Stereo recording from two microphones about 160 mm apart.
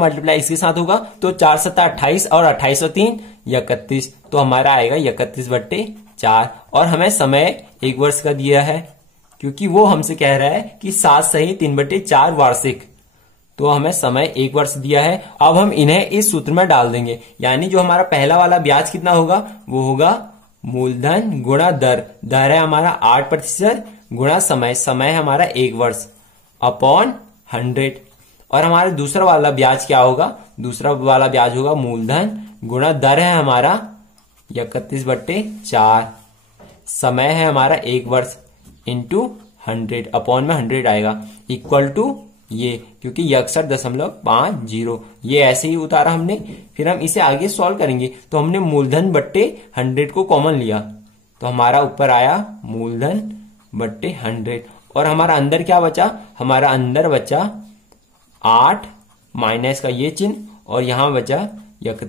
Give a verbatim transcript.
Multiply इसके साथ होगा तो चार सत्ता अट्ठाईस और अट्ठाईस और तीन इकतीस, तो हमारा आएगा इकतीस बट्टे चार। और हमें समय एक वर्ष का दिया है क्योंकि वो हमसे कह रहा है कि सात सही तीन बट्टे चार वार्षिक, तो हमें समय एक वर्ष दिया है। अब हम इन्हें इस सूत्र में डाल देंगे, यानी जो हमारा पहला वाला ब्याज कितना होगा वो होगा मूलधन गुणा दर, दर है हमारा आठ प्रतिशत गुणा समय, समय हमारा एक वर्ष अपॉन हंड्रेड। और हमारा दूसरा वाला ब्याज क्या होगा, दूसरा वाला ब्याज होगा मूलधन गुणा दर है हमारा इकतीस बट्टे चार, समय है हमारा एक वर्ष इंटू हंड्रेड, अपॉन में हंड्रेड आएगा इक्वल टू ये, क्योंकि इकसठ दशमलव पांच जीरो, ये ऐसे ही उतारा हमने। फिर हम इसे आगे सॉल्व करेंगे तो हमने मूलधन बट्टे हंड्रेड को कॉमन लिया तो हमारा ऊपर आया मूलधन बट्टे हंड्रेड, और हमारा अंदर क्या बचा, हमारा अंदर बचा आठ माइनस का ये चिन्ह और यहां बचा इकतीस।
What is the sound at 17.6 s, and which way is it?
Speech, 55° left (ahead or behind).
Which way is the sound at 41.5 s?
40° left (ahead or behind).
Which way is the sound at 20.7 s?
50° left (ahead or behind).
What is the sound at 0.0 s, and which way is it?
Speech, 40° left (ahead or behind).